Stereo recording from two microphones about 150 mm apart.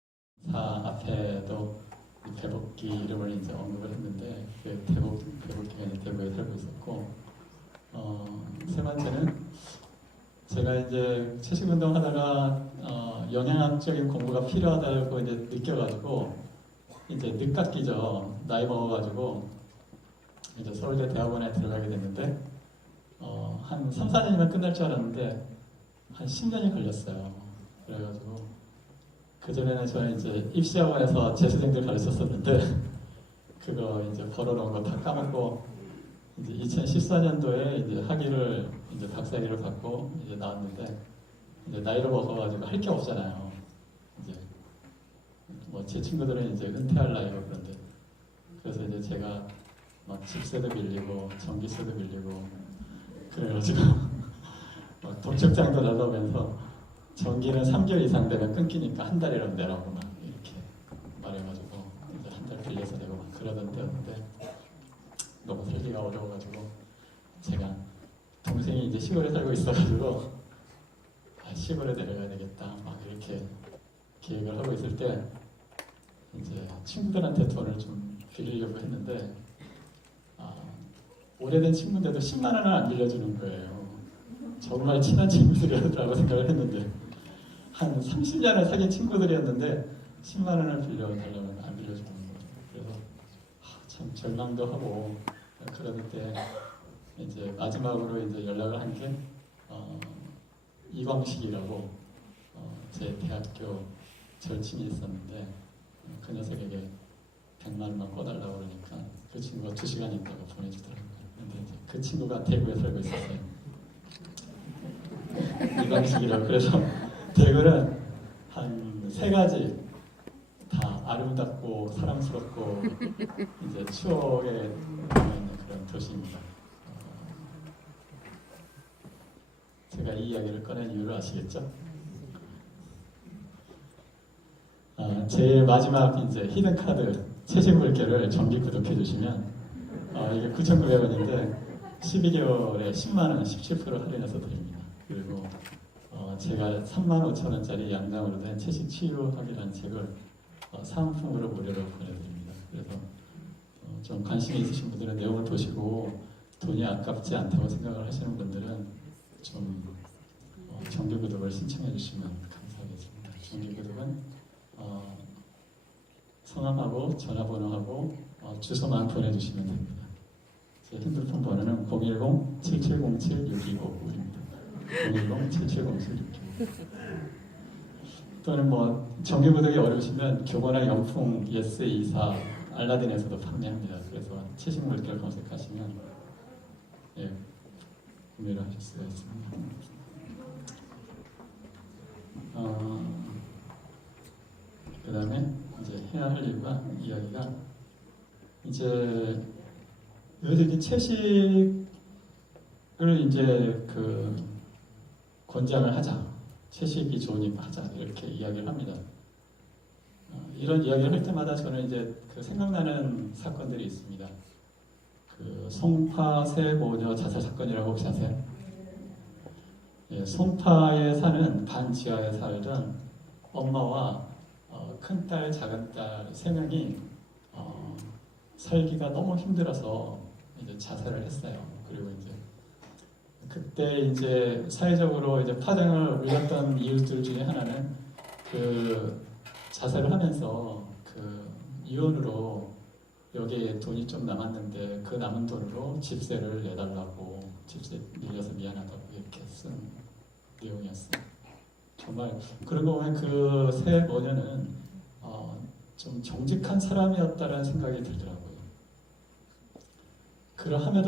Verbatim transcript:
사 앞에도 대복기 이름을 이제 언급을 했는데 그 대복 대복기가 이제 대구에 살고 있었고, 어, 세 번째는 제가 이제 채식 운동 하다가 어, 영양학적인 공부가 필요하다고 이제 느껴가지고 이제 늦깎이죠. 나이 먹어가지고 이제 서울대 대학원에 들어가게 됐는데 어, 한 삼, 사 년이면 끝날 줄 알았는데 한 십 년이 걸렸어요. 그래가지고 그전에는 저는 이제 입시학원에서 재수생들 가르쳤었는데 그거 이제 벌어놓은 거 다 까먹고 이제 이천십사 년도에 이제 학위를 이제 박사학위를 받고 이제 나왔는데 이제 나이를 먹어가지고 할 게 없잖아요. 이제 뭐 제 친구들은 이제 은퇴할 나이고 그런데 그래서 이제 제가 막 집세도 밀리고 전기세도 밀리고 그래가지고 막 독촉장도 날라오면서 전기는 삼 개월 이상 되면 끊기니까 한 달이라도 내라고 막 이렇게 말해가지고 이제 한 달 빌려서 내고 막 그러던 때였는데 너무 살기가 어려워가지고 제가 동생이 이제 시골에 살고 있어가지고 아, 시골에 내려가야 되겠다 막 이렇게 계획을 하고 있을 때 이제 친구들한테 돈을 좀 빌리려고 했는데 아, 오래된 친구인데도 십만 원을 안 빌려주는 거예요. 정말 친한 친구들이라고 생각을 했는데 한 삼십 년을 사귄 친구들이었는데 십만 원을 빌려달라면 안 빌려주는 거예요. 그래서 아, 참 절망도 하고 그러던 때 이제 마지막으로 이제 연락을 한 게 어, 이광식이라고 어, 제 대학교 절친이 있었는데 그 녀석에게 백만 원만 꿔달라고 그러니까 그 친구가 두 시간 있다가 보내주더라고요. 근데 이제 그 친구가 대구에 살고 있었어요. 이광식이라고. 그래서 대구는 한 세 가지 다 아름답고 사랑스럽고 이제 추억에 남아있는 그런 도시입니다. 어, 제가 이 이야기를 꺼낸 이유를 아시겠죠? 어, 제일 마지막 이제 히든 카드 채식물개를 정기 구독해 주시면 어, 이게 구천구백 원인데 십이 개월에 십만 원 십칠 퍼센트 할인해서 드립니다. 그리고 어, 제가 삼만 오천 원짜리 양장으로 된 채식 치유학이라는 책을 어, 사은품으로 무료로 보내드립니다. 그래서 어, 좀 관심이 있으신 분들은 내용을 보시고 돈이 아깝지 않다고 생각을 하시는 분들은 좀 어, 정기 구독을 신청해 주시면 감사하겠습니다. 정기 구독은 어, 성함하고 전화번호하고 어, 주소만 보내주시면 됩니다. 제 핸드폰 번호는 공일공 칠칠공칠 육이오구입니다. 공일공 칠칠공칠 육이오구. 또는 뭐 정기 구독이 어려우시면 교보나 영풍, 예스이사, 알라딘에서도 판매합니다. 그래서 채식 물개를 검색하시면 예, 구매를 하실 수가 있습니다. 어, 그 다음에 이제 해야 할 일과 이야기가 이제 요새 채식을 이제 그 권장을 하자, 채식이 좋으니까 하자 이렇게 이야기를 합니다. 어, 이런 이야기를 할 때마다 저는 이제 그 생각나는 사건들이 있습니다. 그 송파새 모녀 자살 사건이라고 혹시 아세요? 예, 송파에 사는 반지하에 살던 엄마와 어, 큰딸, 작은딸 세 명이 어, 살기가 너무 힘들어서 이제 자살을 했어요. 그리고 이제 그때 이제 사회적으로 이제 파장을 올렸던 이유들 중에 하나는 그 자살을 하면서 그 이혼으로 여기에 돈이 좀 남았는데 그 남은 돈으로 집세를 내달라고 집세 밀려서 미안하다고 이렇게 쓴 내용이었어요. 정말 그런 거 보면 그 세 모녀는 어, 좀 정직한 사람이었다는 생각이 들더라고요. 그러함에도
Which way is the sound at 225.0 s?
40° right (ahead or behind).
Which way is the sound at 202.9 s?
35° right (ahead or behind).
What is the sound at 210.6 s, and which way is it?
A man's voice, 35° right (ahead or behind).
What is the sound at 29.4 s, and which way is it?
A man's voice, 35° right (ahead or behind).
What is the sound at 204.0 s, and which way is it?
A man's voice, 35° right (ahead or behind).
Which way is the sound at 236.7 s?
35° right (ahead or behind).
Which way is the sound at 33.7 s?
35° right (ahead or behind).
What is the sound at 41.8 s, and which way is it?
A man's voice, 35° right (ahead or behind).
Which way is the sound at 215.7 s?
40° right (ahead or behind).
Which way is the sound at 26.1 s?
35° right (ahead or behind).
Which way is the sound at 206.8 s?
35° right (ahead or behind).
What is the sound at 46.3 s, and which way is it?
A man's voice, 35° right (ahead or behind).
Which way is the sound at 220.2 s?
35° right (ahead or behind).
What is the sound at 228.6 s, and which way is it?
A man's voice, 35° right (ahead or behind).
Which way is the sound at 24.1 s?
35° right (ahead or behind).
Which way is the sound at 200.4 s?
35° right (ahead or behind).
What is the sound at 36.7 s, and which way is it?
A man's voice, 35° right (ahead or behind).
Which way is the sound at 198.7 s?
35° right (ahead or behind).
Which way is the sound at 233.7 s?
40° right (ahead or behind).